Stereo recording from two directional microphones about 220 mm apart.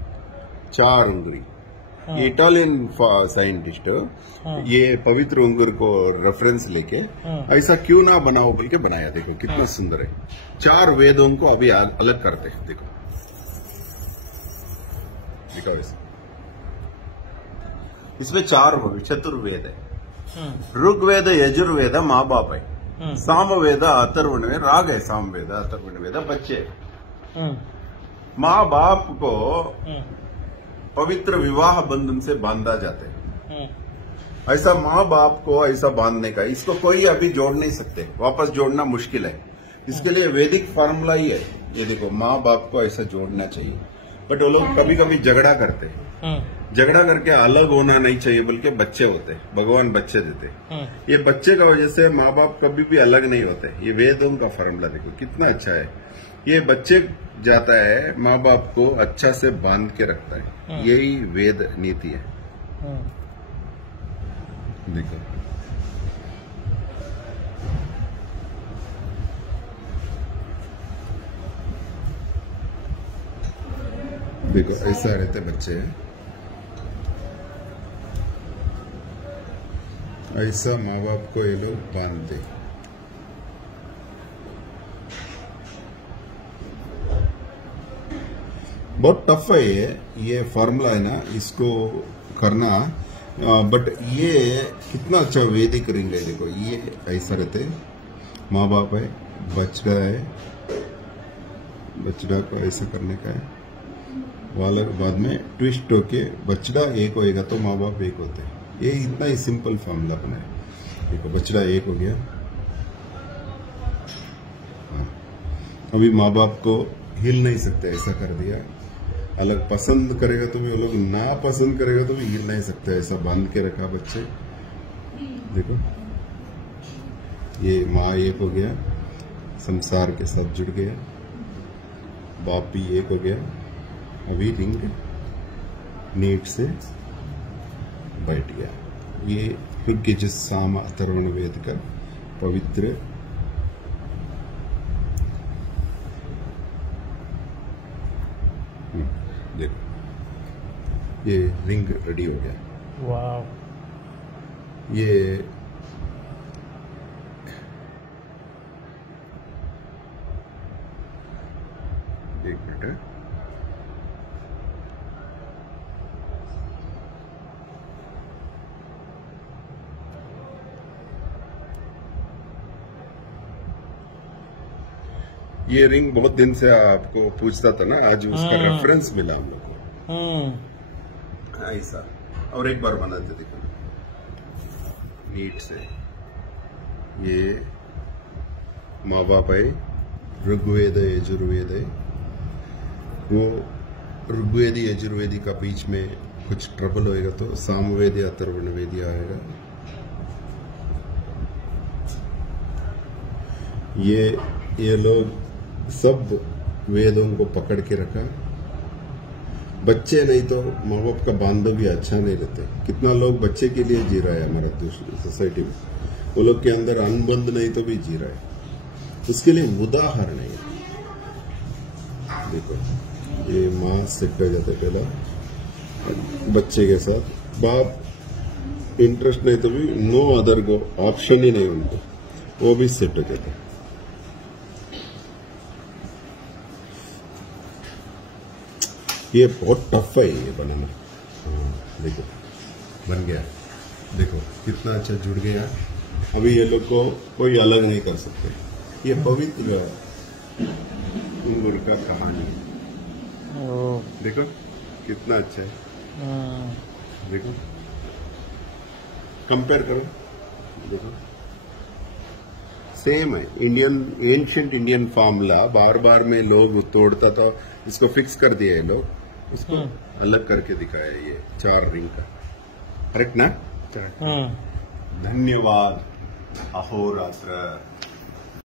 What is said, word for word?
चार उंगली, Italian scientist ये पवित्र उंगर को रेफरेंस लेके ऐसा क्यों ना बनाओ बोल के बनाया। देखो कितना सुंदर है। चार वेदों को अभी अलग करते हैं। देखो दिखाओ इसे। इसमें चार चतुर्वेद है। ऋग्वेद यजुर्वेद माँ बाप है, सामवेद अथर्वण वेद राग है, सामवेद अथर्वण वेद बच्चे। माँ बाप को पवित्र विवाह बंधन से बांधा जाते हैं। ऐसा माँ बाप को ऐसा बांधने का, इसको कोई अभी जोड़ नहीं सकते, वापस जोड़ना मुश्किल है। इसके लिए वैदिक फार्मूला ही है। ये देखो माँ बाप को ऐसा जोड़ना चाहिए, बट वो लोग कभी कभी झगड़ा करते हैं। झगड़ा करके अलग होना नहीं चाहिए बल्कि बच्चे होते, भगवान बच्चे देते। ये बच्चे का वजह से माँ बाप कभी भी अलग नहीं होते। ये वेदों का फार्मूला देखो कितना अच्छा है। ये बच्चे जाता है, माँ बाप को अच्छा से बांध के रखता है। यही वेद नीति है। देखो देखो ऐसा रहते बच्चे, ऐसा माँ बाप को ये लोग बांधते। बहुत टफ है ये ये फार्मूला है ना, इसको करना। बट ये कितना अच्छा वैदिक रिंग है। देखो ये ऐसा रहते, माँ बाप है, बछड़ा है, बछड़ा को ऐसा करने का है, वाला बाद में ट्विस्ट होके बछड़ा एक होएगा तो माँ बाप एक होते हैं। ये इतना ही सिंपल फार्मूला अपना है। देखो बछड़ा एक हो गया। हाँ। अभी माँ बाप को हिल नहीं सकते, ऐसा कर दिया। अलग पसंद करेगा तो भी वो लोग, ना पसंद करेगा तो भी हिल नहीं सकते, ऐसा बांध के रखा बच्चे। देखो ये माँ एक हो गया, संसार के साथ जुड़ गया, बाप भी एक हो गया। अभी रिंग नीट से बैठ गया। ये ऋग्यजुः साम अथर्वण वेद का पवित्र देखो ये रिंग रेडी हो गया। वाह। ये एक मिनट है। ये रिंग बहुत दिन से आपको पूछता था ना, आज उसका रेफरेंस मिला हम लोग को। ऐसा और एक बार बनाते देखो नीट से। ये माँ बाप है, ऋग्वेद यजुर्वेद है। वो ऋग्वेदी यजुर्वेदी का बीच में कुछ ट्रबल होएगा तो सामवेद या अथर्वण वेद आएगा। ये ये लोग सब वेदों को पकड़ के रखा। बच्चे नहीं तो माँ बाप का बांधव भी अच्छा नहीं रहते। कितना लोग बच्चे के लिए जी रहा है हमारा सोसाइटी में, वो लोग के अंदर अनुबंध नहीं तो भी जी रहा है। उसके लिए उदाहरण है। देखो ये माँ सेट कर जाता है पहला बच्चे के साथ, बाप इंटरेस्ट नहीं तो भी नो अदर को ऑप्शन ही नहीं उनको, वो भी सेट हो जाता है। ये बहुत टफ है ये बनाना। देखो बन गया, देखो कितना अच्छा जुड़ गया। अभी ये लोग को कोई अलग नहीं कर सकते। ये पवित्र अंगूर का कहानी देखो कितना अच्छा है। देखो कंपेयर करो, देखो सेम है। इंडियन एंशिएंट इंडियन फार्मूला बार बार में लोग तोड़ता था, इसको फिक्स कर दिया है लोग, इसको अलग करके दिखाया ये चार रिंग का। करेक्ट ना? धन्यवाद। अहोरात्र।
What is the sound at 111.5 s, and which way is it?
A man's voice, 45° left (ahead or behind).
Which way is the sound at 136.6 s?
40° left (ahead or behind).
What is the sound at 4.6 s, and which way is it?
A man's voice, 40° left (ahead or behind).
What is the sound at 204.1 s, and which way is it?
A man's voice, 85° left.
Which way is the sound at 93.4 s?
40° left (ahead or behind).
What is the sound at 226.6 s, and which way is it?
A man's voice, 40° left (ahead or behind).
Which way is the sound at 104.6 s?
40° left (ahead or behind).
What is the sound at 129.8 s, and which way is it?
Speech, 35° left (ahead or behind).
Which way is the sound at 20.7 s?
15° left (ahead or behind).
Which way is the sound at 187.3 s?
45° left (ahead or behind).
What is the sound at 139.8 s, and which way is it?
Speech, 35° left (ahead or behind).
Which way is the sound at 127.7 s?
35° left (ahead or behind).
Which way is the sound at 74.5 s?
45° left (ahead or behind).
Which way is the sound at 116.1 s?
40° left (ahead or behind).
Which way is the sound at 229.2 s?
35° left (ahead or behind).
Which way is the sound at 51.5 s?
40° left (ahead or behind).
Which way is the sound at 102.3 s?
40° left (ahead or behind).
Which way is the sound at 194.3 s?
55° left (ahead or behind).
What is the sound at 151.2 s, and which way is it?
A man's voice, 50° left (ahead or behind).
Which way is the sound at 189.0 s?
50° left (ahead or behind).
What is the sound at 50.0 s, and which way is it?
A man's voice, 35° left (ahead or behind).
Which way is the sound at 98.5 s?
40° left (ahead or behind).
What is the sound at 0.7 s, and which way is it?
Speech, 25° left (ahead or behind).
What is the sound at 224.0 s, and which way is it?
A man's voice, 40° left (ahead or behind).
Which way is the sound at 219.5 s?
35° left (ahead or behind).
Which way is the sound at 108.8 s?
40° left (ahead or behind).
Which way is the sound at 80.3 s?
45° left (ahead or behind).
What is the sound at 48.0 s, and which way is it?
A man's voice, 35° left (ahead or behind).